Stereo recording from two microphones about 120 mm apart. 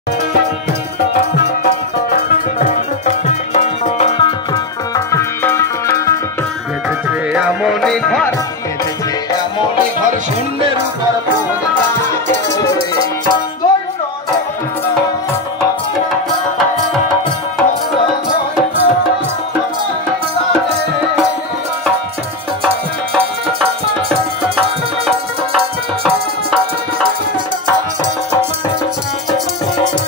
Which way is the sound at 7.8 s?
5° left (ahead or behind).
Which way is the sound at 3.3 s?
80° left.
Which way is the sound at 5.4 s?
20° left (ahead or behind).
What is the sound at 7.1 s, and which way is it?
Music, 10° right (ahead or behind).